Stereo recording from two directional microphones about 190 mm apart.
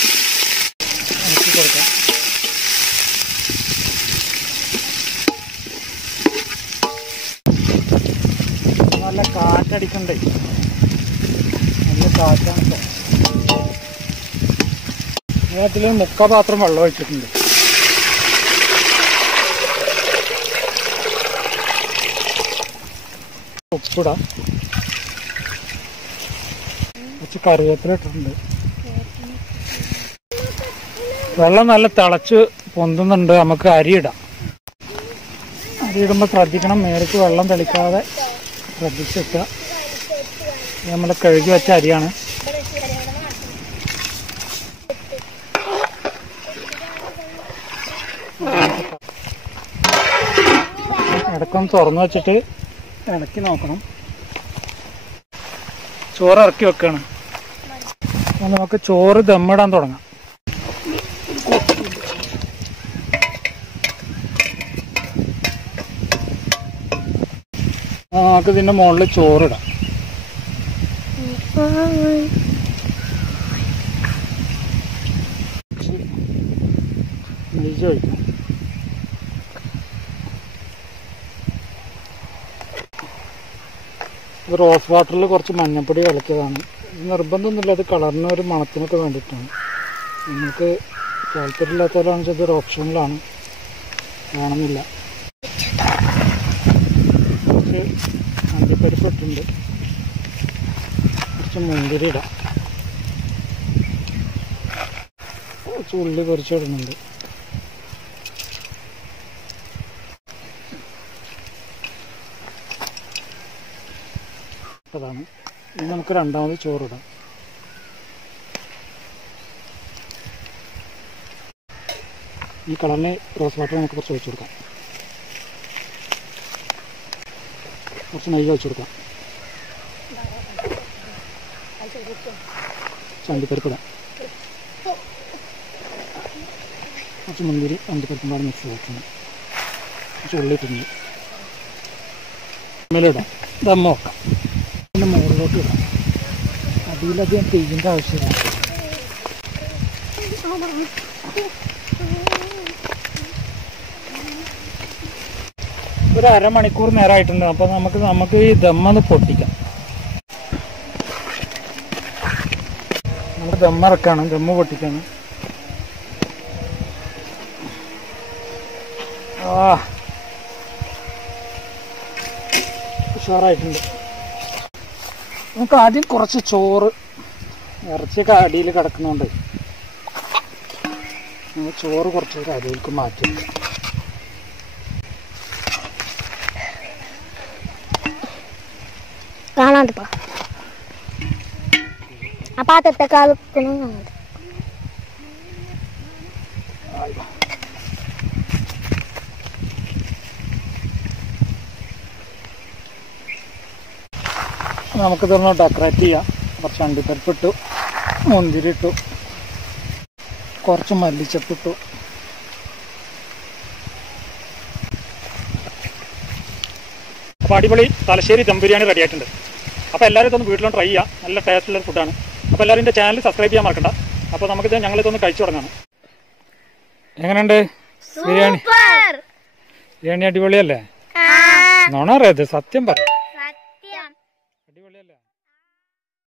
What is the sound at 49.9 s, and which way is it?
Music, centre (ahead or behind).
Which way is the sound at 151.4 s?
50° left (ahead or behind).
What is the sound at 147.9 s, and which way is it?
Speech, 25° right (ahead or behind).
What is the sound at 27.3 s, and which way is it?
Speech, 40° left (ahead or behind).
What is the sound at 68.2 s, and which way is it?
Speech, 25° left (ahead or behind).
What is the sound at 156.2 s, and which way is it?
Speech, 40° left (ahead or behind).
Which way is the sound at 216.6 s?
20° right (ahead or behind).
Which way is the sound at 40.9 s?
5° left (ahead or behind).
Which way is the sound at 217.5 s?
Centre (ahead or behind).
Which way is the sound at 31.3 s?
15° left (ahead or behind).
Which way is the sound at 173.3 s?
35° left (ahead or behind).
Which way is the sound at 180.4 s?
25° right (ahead or behind).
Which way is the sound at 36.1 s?
5° left (ahead or behind).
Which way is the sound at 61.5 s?
Centre (ahead or behind).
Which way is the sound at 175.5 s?
15° left (ahead or behind).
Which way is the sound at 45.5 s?
Centre (ahead or behind).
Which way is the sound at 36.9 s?
Centre (ahead or behind).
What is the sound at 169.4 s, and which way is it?
Speech, 10° left (ahead or behind).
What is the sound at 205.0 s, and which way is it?
Speech, 20° left (ahead or behind).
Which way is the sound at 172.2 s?
45° left (ahead or behind).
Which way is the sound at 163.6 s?
20° left (ahead or behind).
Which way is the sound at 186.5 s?
15° right (ahead or behind).